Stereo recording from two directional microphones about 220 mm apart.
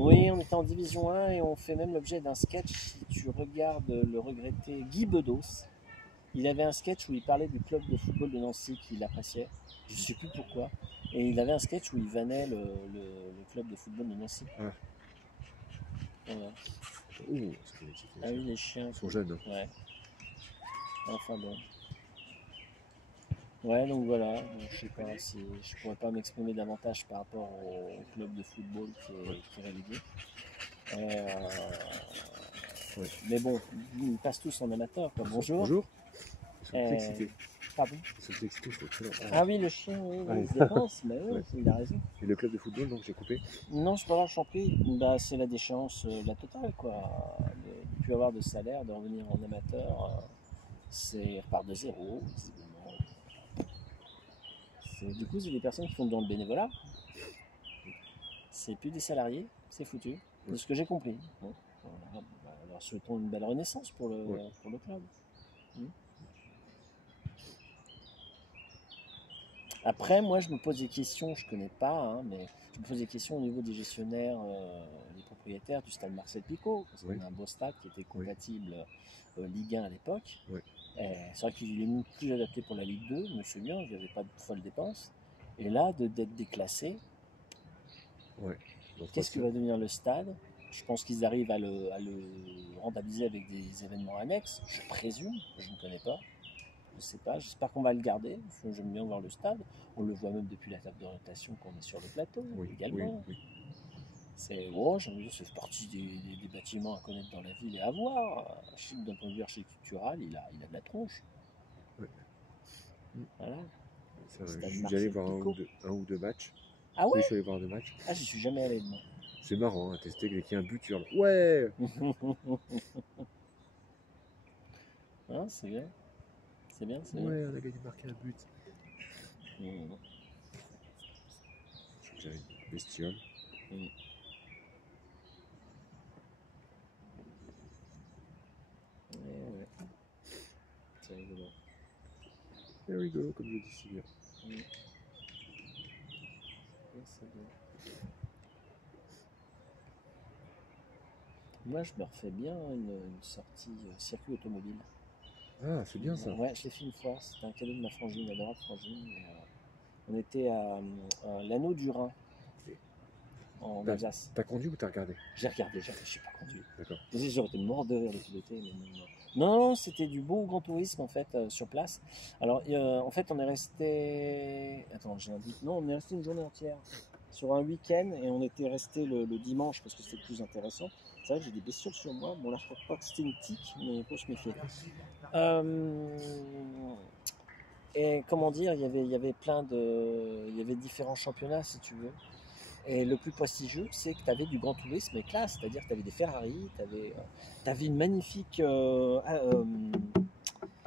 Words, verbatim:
Oui, on était en division un et on fait même l'objet d'un sketch. Si tu regardes le regretté Guy Bedos, il avait un sketch où il parlait du club de football de Nancy qu'il appréciait, je ne sais plus pourquoi, et il avait un sketch où il vannait le, le, le club de football de Nancy. Ouais. Voilà. Oh, ah oui, les chiens. Ils sont jeunes. Hein. Ouais. Enfin bon. Ouais, donc voilà, je sais pas si je pourrais pas m'exprimer davantage par rapport au club de football qui est, qui est relégué. Euh, ouais. Mais bon, ils passent tous en amateur, quoi. Bonjour. Bonjour. Ils sont euh, excités. Pardon. Ils sont excités, c'est très long. Ah oui, le chien, oui, ah, il se dépense, mais oui, ouais. Il a raison. Et le club de football, donc j'ai coupé? Non, je peux avoir champi. Bah, c'est la déchéance, euh, la totale, quoi. De ne plus avoir de salaire, de revenir en amateur, euh, c'est repart de zéro. Du coup, c'est des personnes qui font dans le bénévolat. C'est plus des salariés, c'est foutu. C'est ce que j'ai compris. Bon, voilà. Alors, souhaitons une belle renaissance pour le, ouais. pour le club. Après, moi, je me pose des questions, je ne connais pas, hein, mais je me pose des questions au niveau des gestionnaires, euh, des propriétaires du stade Marcel Picot, parce qu'on oui. a un beau stade qui était compatible oui. euh, Ligue un à l'époque. Oui. C'est vrai qu'il est plus adapté pour la Ligue deux, mais c'est bien, il n'y avait pas de folles dépenses. Et là, d'être déclassé, ouais. qu'est-ce que va devenir le stade? Je pense qu'ils arrivent à le, à le rentabiliser avec des événements annexes, je présume, je ne connais pas. Je ne sais pas, j'espère qu'on va le garder, parce que j'aime bien voir le stade. On le voit même depuis la table de rotation qu'on est sur le plateau, oui, également. Oui, oui. C'est gros, j'ai envie de dire, c'est partie des, des, des bâtiments à connaître dans la ville et à voir. D'un point de vue architectural, il a, il a de la tronche. Oui. Voilà. J'allais voir un ou, deux, un ou deux matchs. Ah ouais? Oui, je suis allé voir deux matchs. Ah, je suis jamais allé dedans. C'est marrant à tester, dès qu'il y a un but, tu hurles. Ouais. Hein, c'est bien. C'est bien, c'est bien. Ouais, on a gagné marqué un but. Mmh. J'avais une bestiole. Mmh. Ouais, ouais. C'est rigolo. C'est rigolo, comme je dis si bien. Mmh. Ouais, c'est bien. Moi, je me refais bien une, une sortie euh, circuit automobile. Ah, c'est bien ça. Ouais, je l'ai fait une fois. C'était un cadeau de ma frangine, adorable frangine. Et, euh, on était à, à l'Anneau du Rhin, en Alsace. T'as conduit ou t'as regardé? J'ai regardé, je n'ai pas conduit. D'accord. J'aurais été mort de rire de piloter. Mais non, non, non c'était du beau grand tourisme en fait euh, sur place. Alors, euh, en fait, on est resté. Attends, j'ai un doute. Non, on est resté une journée entière sur un week-end et on était resté le, le dimanche parce que c'était plus intéressant. C'est vrai que j'ai des bestioles sur moi. Bon, là, je crois pas que c'était une tique, mais il faut se méfier. Euh, et comment dire, il y avait, il y avait plein de. Il y avait différents championnats, si tu veux. Et le plus prestigieux, c'est que tu avais du grand tourisme et classe, c'est-à-dire que tu avais des Ferrari, tu avais, euh, tu avais une magnifique. Euh, euh,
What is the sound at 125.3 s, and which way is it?
Speech, 25° left (ahead or behind).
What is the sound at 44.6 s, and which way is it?
Speech, 20° left (ahead or behind).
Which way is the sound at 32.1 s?
30° left (ahead or behind).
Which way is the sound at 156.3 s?
20° left (ahead or behind).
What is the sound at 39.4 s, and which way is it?
Speech, 25° left (ahead or behind).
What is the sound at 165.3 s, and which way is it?
Speech, 20° left (ahead or behind).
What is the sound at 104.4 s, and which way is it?
Speech, 25° left (ahead or behind).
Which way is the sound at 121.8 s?
20° left (ahead or behind).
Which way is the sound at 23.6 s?
25° left (ahead or behind).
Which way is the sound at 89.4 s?
25° left (ahead or behind).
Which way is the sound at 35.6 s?
20° right (ahead or behind).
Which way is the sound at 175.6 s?
20° left (ahead or behind).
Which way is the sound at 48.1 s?
20° left (ahead or behind).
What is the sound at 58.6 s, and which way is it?
Speech, 25° left (ahead or behind).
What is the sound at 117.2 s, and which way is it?
Speech, 15° right (ahead or behind).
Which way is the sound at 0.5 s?
25° left (ahead or behind).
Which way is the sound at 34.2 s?
25° left (ahead or behind).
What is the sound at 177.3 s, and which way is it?
Speech, 20° left (ahead or behind).